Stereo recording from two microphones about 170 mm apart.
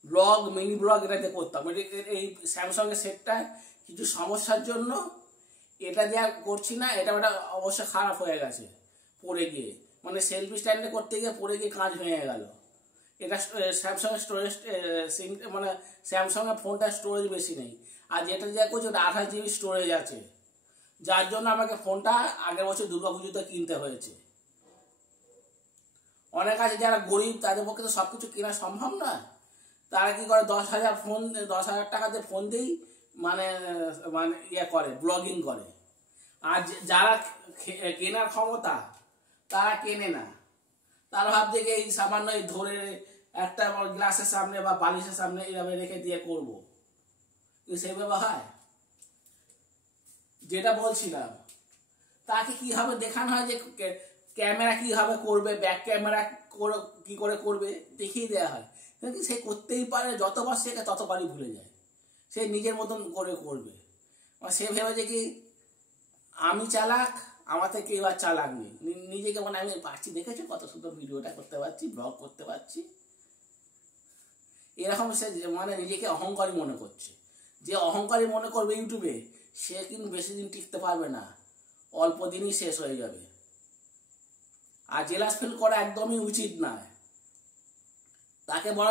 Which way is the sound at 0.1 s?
20° left (ahead or behind).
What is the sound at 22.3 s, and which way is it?
A man's voice, 15° left (ahead or behind).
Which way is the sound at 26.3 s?
20° left (ahead or behind).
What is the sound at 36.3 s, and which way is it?
A man's voice, 15° left (ahead or behind).